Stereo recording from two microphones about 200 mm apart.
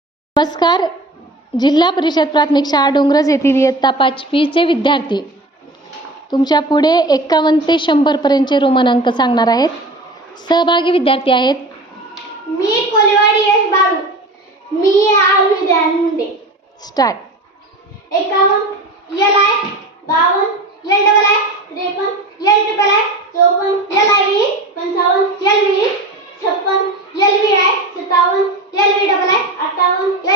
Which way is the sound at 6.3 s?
20° left (ahead or behind).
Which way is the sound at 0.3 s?
20° left (ahead or behind).